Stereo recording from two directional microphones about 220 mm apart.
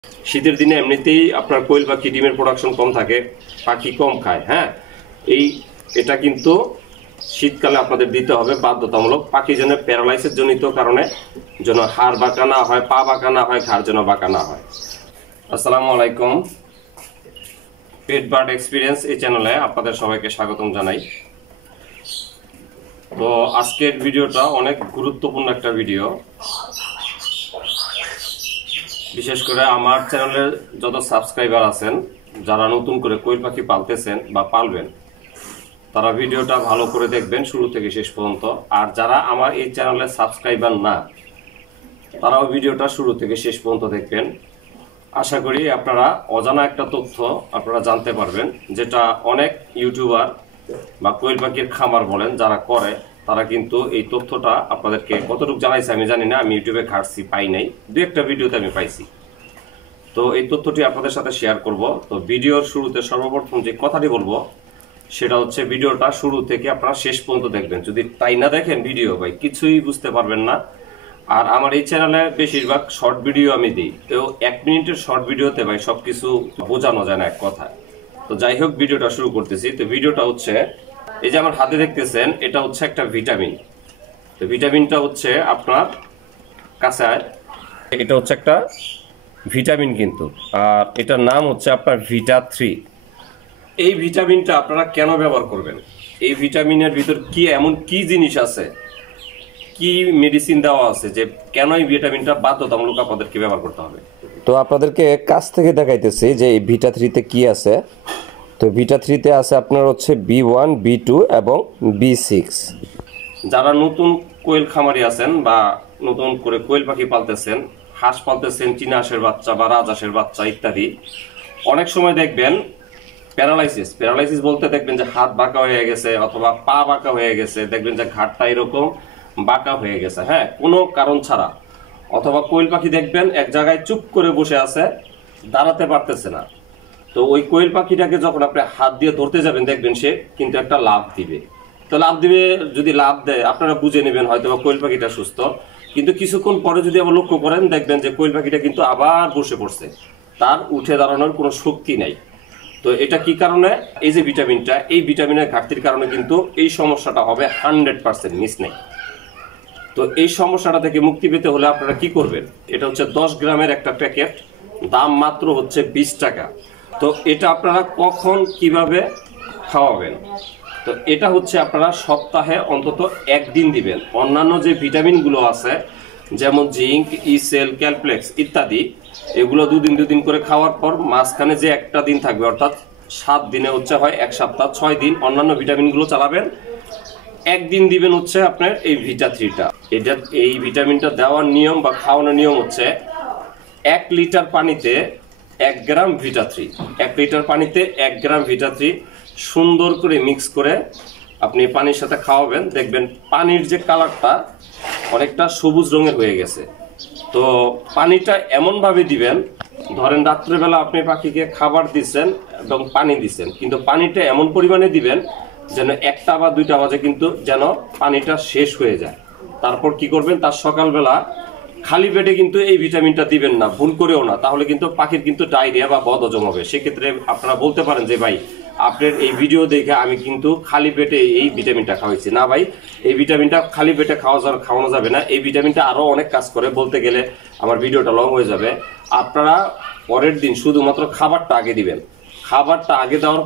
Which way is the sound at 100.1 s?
15° right (ahead or behind).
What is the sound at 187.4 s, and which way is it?
Speech, 20° right (ahead or behind).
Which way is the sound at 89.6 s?
25° right (ahead or behind).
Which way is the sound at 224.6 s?
15° right (ahead or behind).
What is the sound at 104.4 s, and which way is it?
Speech, 20° right (ahead or behind).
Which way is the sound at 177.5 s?
20° right (ahead or behind).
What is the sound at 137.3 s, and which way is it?
A man's voice, 20° right (ahead or behind).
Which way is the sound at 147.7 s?
15° right (ahead or behind).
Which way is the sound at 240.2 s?
15° right (ahead or behind).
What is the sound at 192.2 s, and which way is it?
Speech, 15° right (ahead or behind).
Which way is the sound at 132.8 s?
20° right (ahead or behind).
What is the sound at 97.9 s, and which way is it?
Speech, 15° right (ahead or behind).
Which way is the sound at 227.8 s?
15° right (ahead or behind).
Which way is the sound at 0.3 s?
15° right (ahead or behind).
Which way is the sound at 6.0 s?
20° right (ahead or behind).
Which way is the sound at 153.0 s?
15° right (ahead or behind).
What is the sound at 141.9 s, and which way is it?
A man's voice, 20° right (ahead or behind).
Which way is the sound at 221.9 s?
15° right (ahead or behind).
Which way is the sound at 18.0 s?
10° right (ahead or behind).